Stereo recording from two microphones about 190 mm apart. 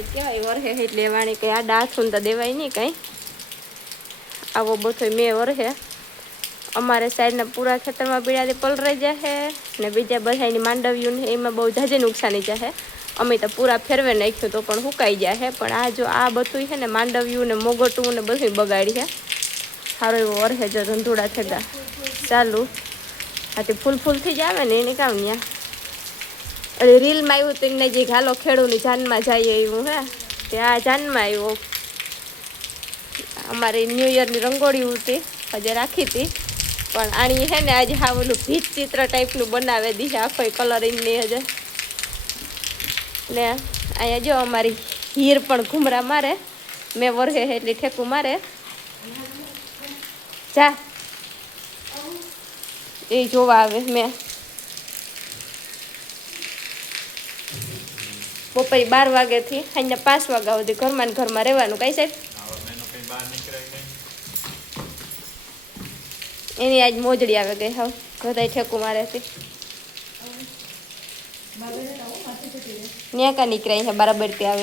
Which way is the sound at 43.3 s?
5° right (ahead or behind).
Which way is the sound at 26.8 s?
15° left (ahead or behind).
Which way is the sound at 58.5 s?
5° left (ahead or behind).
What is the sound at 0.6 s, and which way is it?
Speech, 55° right (ahead or behind).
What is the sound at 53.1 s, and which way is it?
Speech, centre (ahead or behind).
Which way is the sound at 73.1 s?
5° right (ahead or behind).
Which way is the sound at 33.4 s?
5° right (ahead or behind).